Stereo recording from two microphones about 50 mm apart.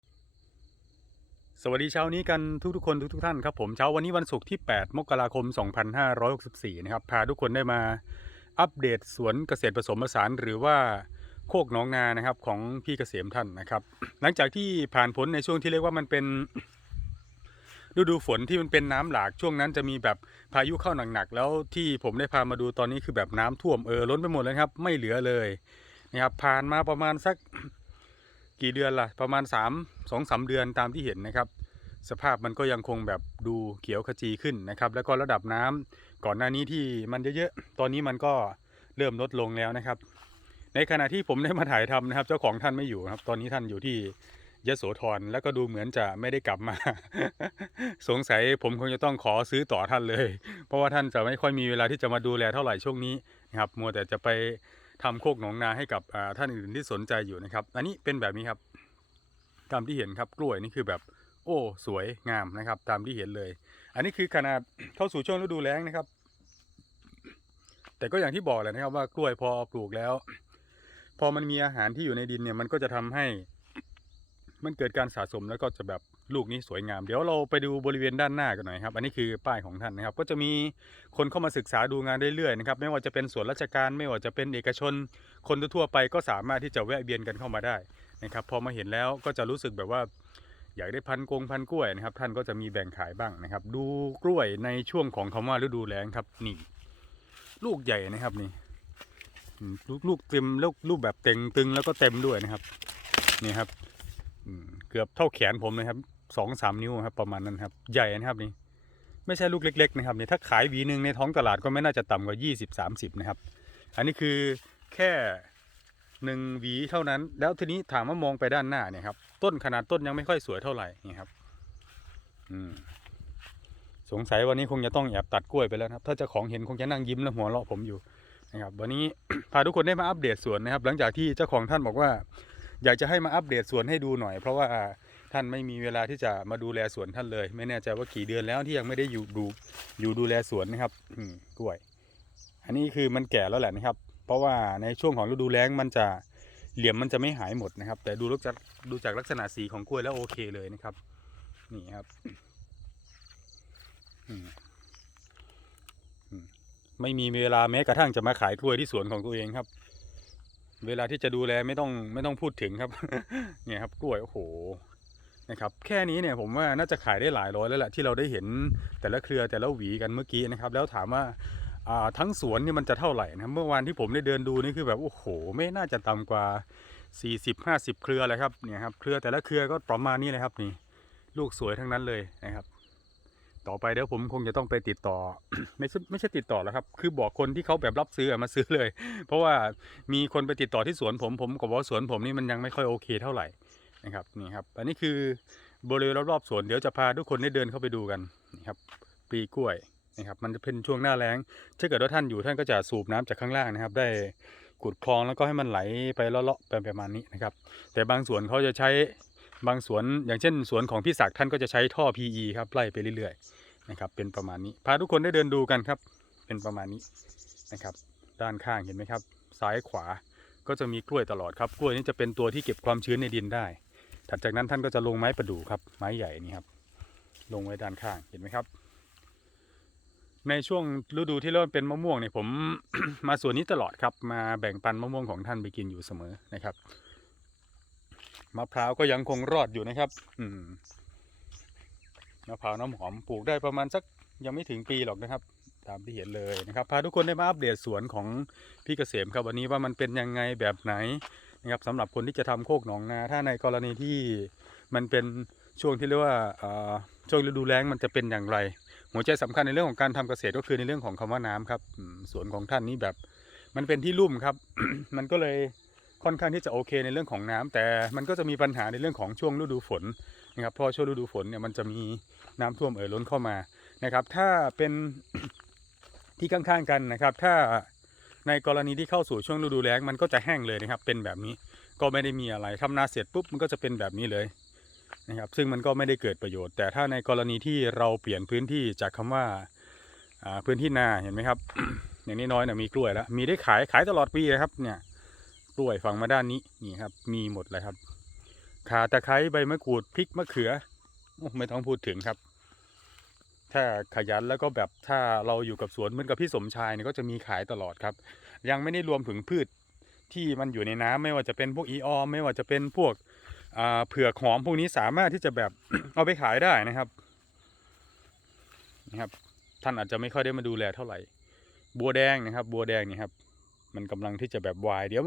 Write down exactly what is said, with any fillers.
สวัสดีเช้านี้กันทุกทุกคนทุกทุกท่านครับผมเช้าวันนี้วันศุกร์ที่แปดมกราคมสองพันห้าร้อยหกสิบสี่นะครับพาทุกคนได้มาอัปเดตสวนเกษตรผสมผสานหรือว่าโคกหนองนานะครับของพี่เกษมท่านนะครับหลังจากที่ผ่านพ้นในช่วงที่เรียกว่ามันเป็นฤดูฝนที่มันเป็นน้ำหลากช่วงนั้นจะมีแบบพายุเข้าหนักๆแล้วที่ผมได้พามาดูตอนนี้คือแบบน้ำท่วมเออล้นไปหมดเลยครับไม่เหลือเลยนะครับผ่านมาประมาณสักกี่เดือนล่ะประมาณสาม สอง สามเดือนตามที่เห็นนะครับสภาพมันก็ยังคงแบบดูเขียวขจีขึ้นนะครับแล้วก็ระดับน้ำก่อนหน้านี้ที่มันเยอะๆตอนนี้มันก็เริ่มลดลงแล้วนะครับในขณะที่ผมได้มาถ่ายทำนะครับเจ้าของท่านไม่อยู่ครับตอนนี้ท่านอยู่ที่ยโสธรแล้วก็ดูเหมือนจะไม่ได้กลับมา สงสัยผมคงจะต้องขอซื้อต่อท่านเลยเพราะว่าท่านจะไม่ค่อยมีเวลาที่จะมาดูแลเท่าไหร่ช่วงนี้นะครับมัวแต่จะไปทำโคกหนองนาให้กับท่านอื่นที่สนใจอยู่นะครับอันนี้เป็นแบบนี้ครับตามที่เห็นครับกล้วยนี่คือแบบโอ้สวยงามนะครับตามที่เห็นเลยอันนี้คือขนาดเข้าสู่ช่วงฤดูแล้งนะครับแต่ก็อย่างที่บอกเลยนะครับว่ากล้วยพอปลูกแล้วพอมันมีอาหารที่อยู่ในดินเนี่ยมันก็จะทำให้มันเกิดการสะสมแล้วก็จะแบบลูกนี้สวยงามเดี๋ยวเราไปดูบริเวณด้านหน้ากันหน่อยครับอันนี้คือป้ายของท่านนะครับก็จะมีคนเข้ามาศึกษาดูงานเรื่อยๆนะครับไม่ว่าจะเป็นส่วนราชการไม่ว่าจะเป็นเอกชนคนทั่วไปก็สามารถที่จะแวะเวียนกันเข้ามาได้นะครับพอมาเห็นแล้วก็จะรู้สึกแบบว่าอยากได้พันกงพันกล้วยนะครับท่านก็จะมีแบ่งขายบ้างนะครับดูกล้วยในช่วงของคำว่าฤดูแล้งครับนี่ลูกใหญ่นะครับนี่ลูกเต็มแล้วลูกแบบเต็งตึงแล้วก็เต็มด้วยนะครับนี่ครับเกือบเท่าแขนผมเลยครับสองสามนิ้วครับประมาณนั้นครับใหญ่นะครับนี่ไม่ใช่ลูกเล็กๆนะครับนี่ถ้าขายหวีหนึ่งในท้องตลาดก็ไม่น่าจะต่ำกว่ายี่สิบ สามสิบนะครับอันนี้คือแค่หนึ่งหวีเท่านั้นแล้วทีนี้ถามว่ามองไปด้านหน้าเนี่ยครับต้นขนาดต้นยังไม่ค่อยสวยเท่าไหร่นี่ครับอืมสงสัยวันนี้คงจะต้องแอบตัดกล้วยไปแล้วครับถ้าเจ้าของเห็นคงจะนั่งยิ้มแล้วหัวเราะผมอยู่นะครับวันนี้ พาทุกคนได้มาอัปเดตสวนนะครับหลังจากที่เจ้าของท่านบอกว่าอยากจะให้มาอัปเดตสวนให้ดูหน่อยเพราะว่าท่านไม่มีเวลาที่จะมาดูแลสวนท่านเลยไม่แน่ใจว่ากี่เดือนแล้วที่ยังไม่ได้อยู่ดูอยู่ดูแลสวนนะครับอืมกล้วยอันนี้คือมันแก่แล้วแหละนะครับเพราะว่าในช่วงของฤดูแล้งมันจะเหลี่ยมมันจะไม่หายหมดนะครับแต่ดูลักษณะดูจากลักษณะสีของกล้วยแล้วโอเคเลยนะครับนี่ครับไม่มีเวลาแม้กระทั่งจะมาขายกล้วยที่สวนของตัวเองครับเวลาที่จะดูแลไม่ต้องไม่ต้องพูดถึงครับเนี่ยครับกล้วยโอ้โหนะครับแค่นี้เนี่ยผมว่าน่าจะขายได้หลายร้อยแล้วแหละที่เราได้เห็นแต่ละเครือแต่ละหวีกันเมื่อกี้นะครับแล้วถามว่าทั้งสวนนี่มันจะเท่าไหร่นะเมื่อวานที่ผมได้เดินดูนี่คือแบบโอ้โหไม่น่าจะต่ำกว่า สี่สิบห้าสิบเครือเลยครับเนี่ยครับเครือแต่ละเครือก็ประมาณนี้เลยครับนี่ลูกสวยทั้งนั้นเลยนะครับต่อไปเดี๋ยวผมคงจะต้องไปติดต่อ ไม่ใช่ไม่ใช่ติดต่อแล้วครับคือบอกคนที่เขาแบบรับซื้อมาซื้อเลยเพราะว่ามีคนไปติดต่อที่สวนผมผมก็บอกว่าสวนผมนี่มันยังไม่ค่อยโอเคเท่าไหร่นะครับนี่ครับอันนี้คือบริเวณรอบๆสวนเดี๋ยวจะพาทุกคนได้เดินเข้าไปดูกันนี่ครับปลีกล้วยนะครับมันจะเป็นช่วงหน้าแล้งถ้าเกิดว่าท่านอยู่ท่านก็จะสูบน้ำจากข้างล่างนะครับได้ขุดคลองแล้วก็ให้มันไหลไปเลาะๆไปประมาณนี้นะครับแต่บางสวนเขาจะใช้บางสวนอย่างเช่นสวนของพี่ศักดิ์ท่านก็จะใช้ท่อ พี อี ครับไล่ไปเรื่อยๆนะครับเป็นประมาณนี้พาทุกคนได้เดินดูกันครับเป็นประมาณนี้นะครับด้านข้างเห็นไหมครับซ้ายขวาก็จะมีกล้วยตลอดครับกล้วยนี้จะเป็นตัวที่เก็บความชื้นในดินได้ถัดจากนั้นท่านก็จะลงไม้ประดู่ครับไม้ใหญ่นี่ครับลงไว้ด้านข้างเห็นไหมครับในช่วงฤดูที่เริ่มเป็นมะม่วงเนี่ยผม มาสวนนี้ตลอดครับมาแบ่งปันมะม่วงของท่านไปกินอยู่เสมอนะครับมะพร้าวก็ยังคงรอดอยู่นะครับอืมมะพร้าวน้ำหอมปลูกได้ประมาณสักยังไม่ถึงปีหรอกนะครับตามที่เห็นเลยนะครับพาทุกคนได้มาอัปเดตสวนของพี่เกษมครับวันนี้ว่ามันเป็นยังไงแบบไหนนะครับสำหรับคนที่จะทำโคกหนองนาถ้าในกรณีที่มันเป็นช่วงที่เรียกว่าช่วงฤดูแล้งมันจะเป็นอย่างไรหัวใจสำคัญในเรื่องของการทำเกษตรก็คือในเรื่องของคำว่าน้ำครับสวนของท่านนี้แบบมันเป็นที่ลุ่มครับ มันก็เลยค่อนข้างที่จะโอเคในเรื่องของน้ำแต่มันก็จะมีปัญหาในเรื่องของช่วงฤดูฝนนะครับเพราะช่วงฤดูฝนเนี่ยมันจะมีน้ำท่วมเอ่อล้นเข้ามานะครับถ้าเป็น ที่ข้างๆกันนะครับถ้าในกรณีที่เข้าสู่ช่วงฤดูแล้งมันก็จะแห้งเลยนะครับเป็นแบบนี้ก็ไม่ได้มีอะไรทำนาเสร็จปุ๊บมันก็จะเป็นแบบนี้เลยนะครับซึ่งมันก็ไม่ได้เกิดประโยชน์แต่ถ้าในกรณีที่เราเปลี่ยนพื้นที่จากคำว่าพื้นที่นาเห็นไหมครับ อย่างนี้น้อยนะมีกล้วยแล้วมีได้ขายขายตลอดปีเลยครับเนี่ยกล้วยฝั่งมาด้านนี้นี่ครับมีหมดเลยครับข่าตะไคร้ใบมะกรูดพริกมะเขือโอ้ไม่ต้องพูดถึงครับถ้าขยันแล้วก็แบบถ้าเราอยู่กับสวนเหมือนกับพี่สมชายเนี่ยก็จะมีขายตลอดครับยังไม่ได้รวมถึงพืชที่มันอยู่ในน้ำไม่ว่าจะเป็นพวกอีออมไม่ว่าจะเป็นพวกเผือกหอมพวกนี้สามารถที่จะแบบ เอาไปขายได้นะครับนะครับท่านอาจจะไม่ค่อยได้มาดูแลเท่าไหร่บัวแดงนะครับบัวแดงนี่ครับมันกำลังที่จะแบบวายเดี๋ยว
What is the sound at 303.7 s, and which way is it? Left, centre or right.
Speech, left.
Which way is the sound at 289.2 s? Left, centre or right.
Right.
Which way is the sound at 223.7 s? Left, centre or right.
Left.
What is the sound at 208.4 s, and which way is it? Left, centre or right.
Speech, left.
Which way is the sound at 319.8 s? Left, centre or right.
Centre.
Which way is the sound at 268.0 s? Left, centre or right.
Left.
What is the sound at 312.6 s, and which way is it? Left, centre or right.
Speech, left.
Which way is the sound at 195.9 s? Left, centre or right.
Left.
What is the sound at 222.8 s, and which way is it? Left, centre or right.
Speech, left.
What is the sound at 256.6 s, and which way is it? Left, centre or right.
Speech, left.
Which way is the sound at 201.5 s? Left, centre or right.
Left.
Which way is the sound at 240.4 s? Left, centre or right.
Centre.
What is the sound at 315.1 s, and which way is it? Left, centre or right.
Speech, left.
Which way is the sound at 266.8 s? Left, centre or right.
Left.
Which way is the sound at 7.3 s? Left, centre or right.
Right.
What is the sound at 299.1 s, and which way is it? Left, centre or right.
A man's voice, left.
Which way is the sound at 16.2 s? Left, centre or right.
Left.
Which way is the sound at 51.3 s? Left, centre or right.
Right.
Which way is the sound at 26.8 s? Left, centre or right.
Left.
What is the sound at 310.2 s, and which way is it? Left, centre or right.
Speech, centre.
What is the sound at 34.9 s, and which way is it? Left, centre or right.
Speech, right.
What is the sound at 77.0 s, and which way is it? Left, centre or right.
Speech, right.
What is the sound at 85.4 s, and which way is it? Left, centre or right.
Speech, centre.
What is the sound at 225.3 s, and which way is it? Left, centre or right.
Speech, left.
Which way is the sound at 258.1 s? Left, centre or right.
Centre.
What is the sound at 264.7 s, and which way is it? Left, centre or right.
Speech, left.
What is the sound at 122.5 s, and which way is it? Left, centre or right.
Speech, left.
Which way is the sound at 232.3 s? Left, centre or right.
Centre.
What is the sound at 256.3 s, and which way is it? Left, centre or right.
Speech, left.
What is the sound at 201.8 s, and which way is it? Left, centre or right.
Speech, left.